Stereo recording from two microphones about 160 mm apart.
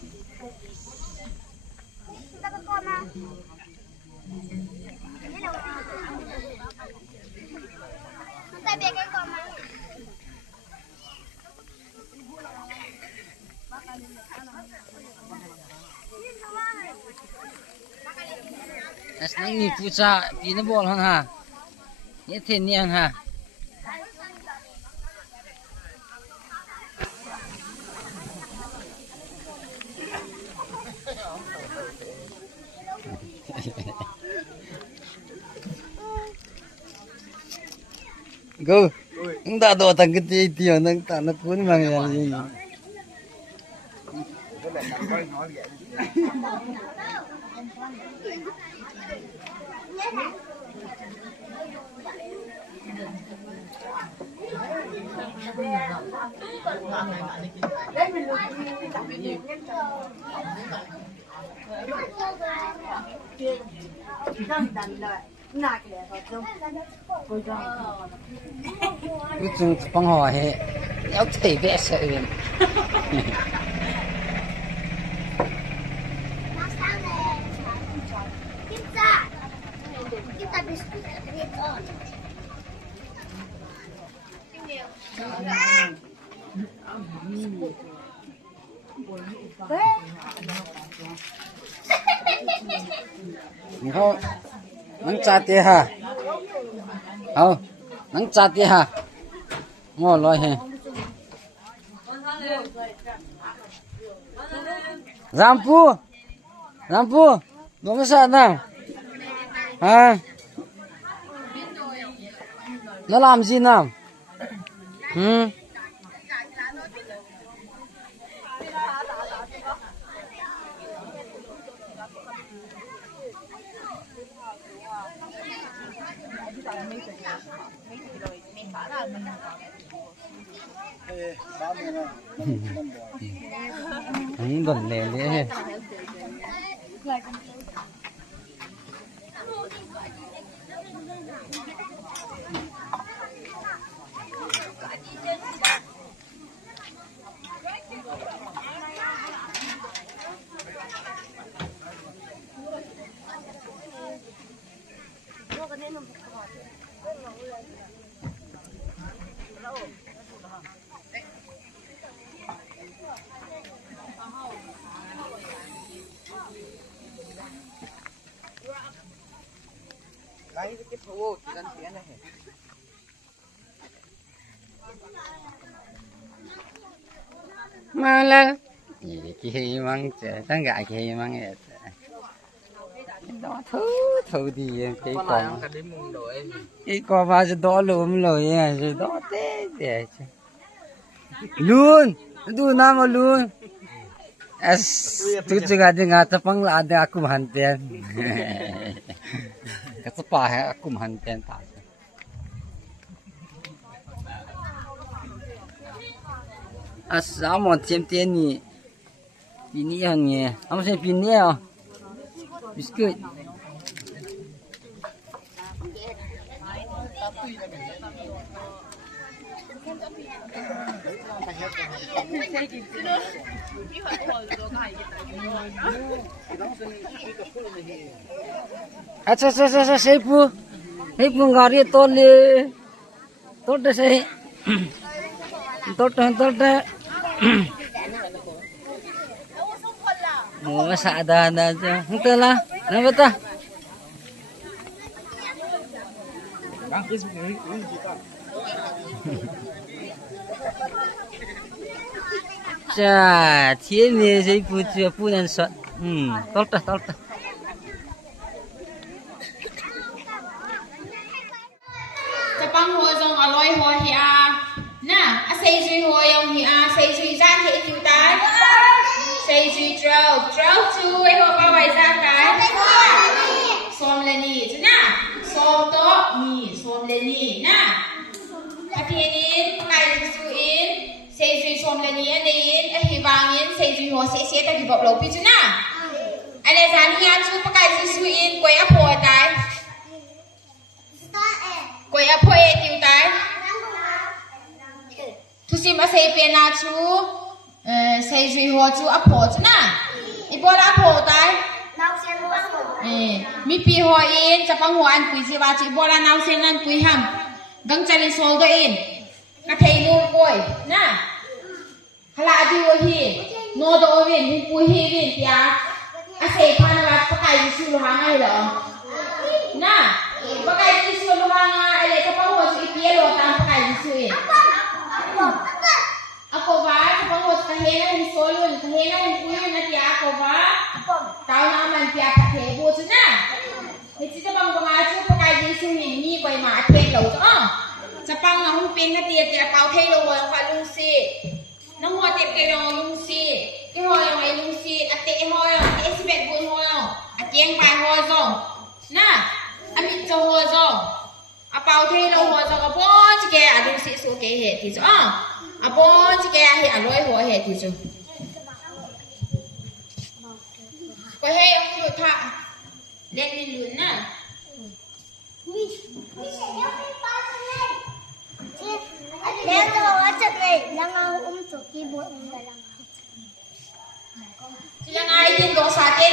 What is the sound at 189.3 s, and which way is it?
A man's voice, centre (ahead or behind).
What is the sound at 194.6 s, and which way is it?
Speech, 5° right (ahead or behind).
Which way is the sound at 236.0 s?
Centre (ahead or behind).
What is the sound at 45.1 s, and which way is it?
Speech, 90° right.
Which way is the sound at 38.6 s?
Centre (ahead or behind).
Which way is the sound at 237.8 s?
55° left (ahead or behind).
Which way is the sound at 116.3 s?
90° right.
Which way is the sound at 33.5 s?
Centre (ahead or behind).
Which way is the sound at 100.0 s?
25° right (ahead or behind).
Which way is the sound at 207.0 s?
5° right (ahead or behind).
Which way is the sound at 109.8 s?
5° right (ahead or behind).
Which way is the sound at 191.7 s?
15° right (ahead or behind).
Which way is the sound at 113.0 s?
25° right (ahead or behind).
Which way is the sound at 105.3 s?
15° right (ahead or behind).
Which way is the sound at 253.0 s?
5° right (ahead or behind).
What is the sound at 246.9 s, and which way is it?
Speech, 45° left (ahead or behind).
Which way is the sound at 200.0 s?
5° left (ahead or behind).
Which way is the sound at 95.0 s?
15° right (ahead or behind).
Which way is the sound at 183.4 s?
10° left (ahead or behind).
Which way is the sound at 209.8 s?
15° left (ahead or behind).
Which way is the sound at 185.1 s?
15° right (ahead or behind).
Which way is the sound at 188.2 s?
10° left (ahead or behind).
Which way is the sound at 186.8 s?
Centre (ahead or behind).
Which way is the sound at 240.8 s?
Centre (ahead or behind).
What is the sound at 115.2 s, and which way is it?
Speech, 15° right (ahead or behind).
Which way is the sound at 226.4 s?
65° left (ahead or behind).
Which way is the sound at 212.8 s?
5° left (ahead or behind).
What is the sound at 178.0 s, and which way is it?
A man's voice, 5° right (ahead or behind).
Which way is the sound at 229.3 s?
15° right (ahead or behind).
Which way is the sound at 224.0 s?
65° left (ahead or behind).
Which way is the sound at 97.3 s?
25° right (ahead or behind).